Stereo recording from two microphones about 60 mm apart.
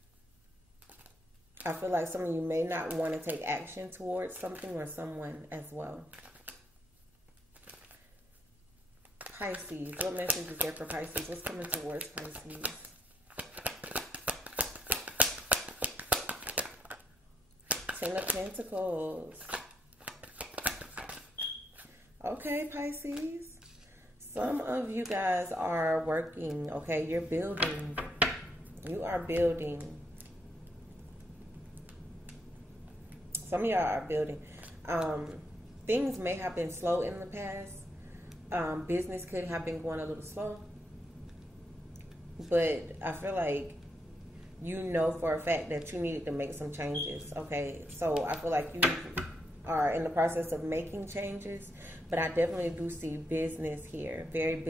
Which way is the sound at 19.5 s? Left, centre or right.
Right.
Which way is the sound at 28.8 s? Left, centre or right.
Right.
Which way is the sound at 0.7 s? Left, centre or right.
Right.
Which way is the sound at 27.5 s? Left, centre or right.
Right.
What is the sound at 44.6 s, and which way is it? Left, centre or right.
A woman's voice, right.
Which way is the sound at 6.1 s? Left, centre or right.
Right.